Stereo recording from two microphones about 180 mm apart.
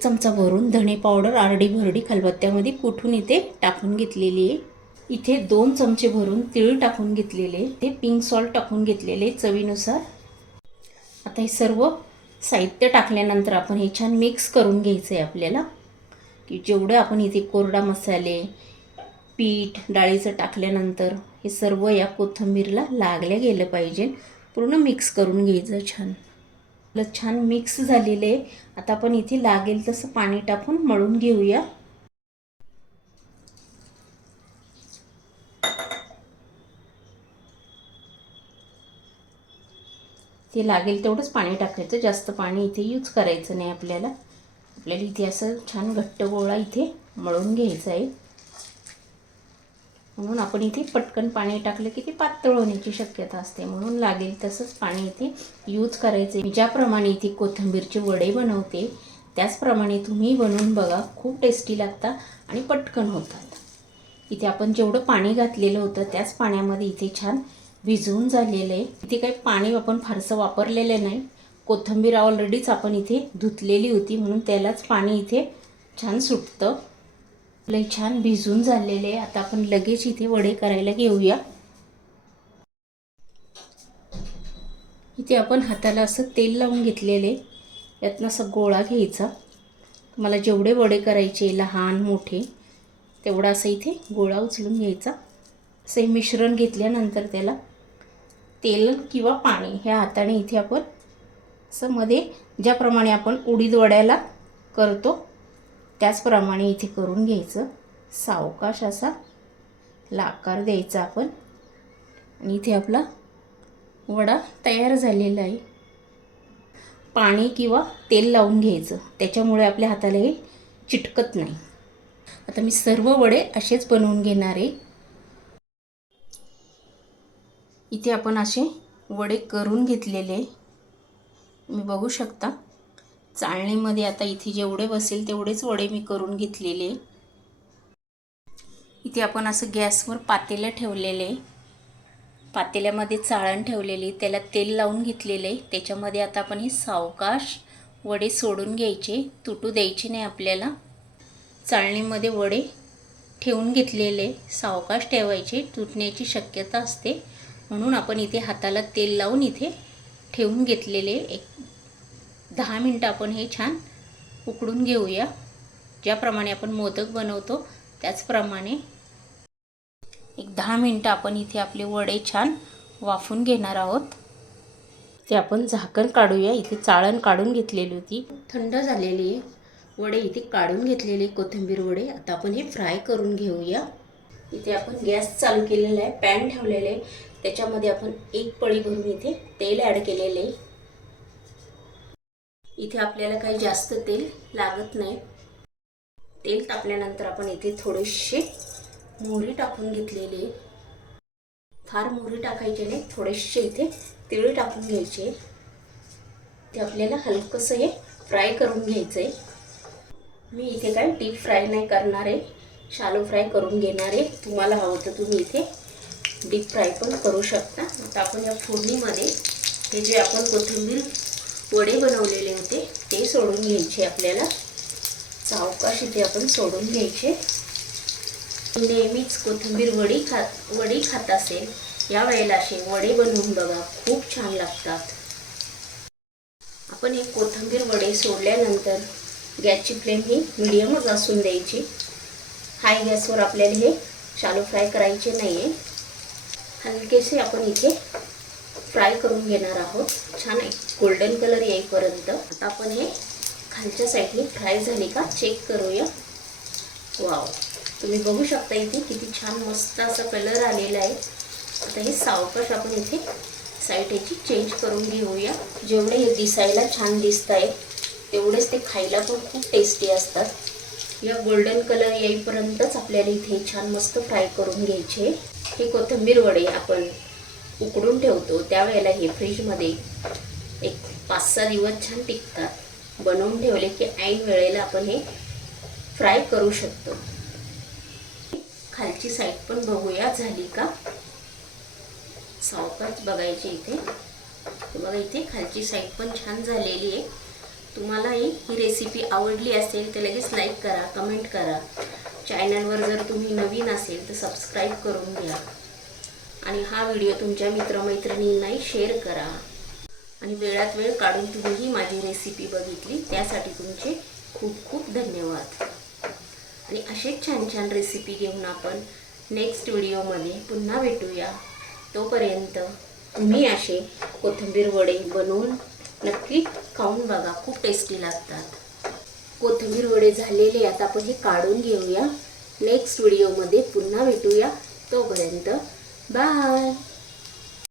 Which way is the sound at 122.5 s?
60° right (ahead or behind).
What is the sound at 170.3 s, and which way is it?
A woman's voice, 5° left (ahead or behind).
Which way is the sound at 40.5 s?
35° right (ahead or behind).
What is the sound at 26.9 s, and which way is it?
A woman's voice, 40° right (ahead or behind).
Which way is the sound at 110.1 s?
50° right (ahead or behind).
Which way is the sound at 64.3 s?
35° right (ahead or behind).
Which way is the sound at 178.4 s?
65° left (ahead or behind).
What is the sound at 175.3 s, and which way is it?
A woman's voice, 25° right (ahead or behind).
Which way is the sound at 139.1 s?
Centre (ahead or behind).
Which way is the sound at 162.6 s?
5° right (ahead or behind).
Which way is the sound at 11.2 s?
40° right (ahead or behind).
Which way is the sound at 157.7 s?
10° right (ahead or behind).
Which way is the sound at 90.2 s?
45° right (ahead or behind).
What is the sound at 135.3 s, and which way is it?
A woman's voice, 5° right (ahead or behind).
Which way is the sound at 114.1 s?
60° right (ahead or behind).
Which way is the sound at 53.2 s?
30° right (ahead or behind).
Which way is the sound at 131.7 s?
Centre (ahead or behind).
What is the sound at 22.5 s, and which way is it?
A woman's voice, 45° right (ahead or behind).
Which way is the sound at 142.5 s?
Centre (ahead or behind).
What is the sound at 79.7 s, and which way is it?
Speech, 60° right (ahead or behind).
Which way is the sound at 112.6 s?
60° right (ahead or behind).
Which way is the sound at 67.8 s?
35° right (ahead or behind).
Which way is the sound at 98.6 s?
45° right (ahead or behind).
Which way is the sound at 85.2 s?
60° right (ahead or behind).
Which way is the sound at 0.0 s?
60° right (ahead or behind).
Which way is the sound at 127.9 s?
5° left (ahead or behind).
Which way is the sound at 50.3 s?
35° right (ahead or behind).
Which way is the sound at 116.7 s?
45° right (ahead or behind).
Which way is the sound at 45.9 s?
35° right (ahead or behind).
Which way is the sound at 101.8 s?
45° right (ahead or behind).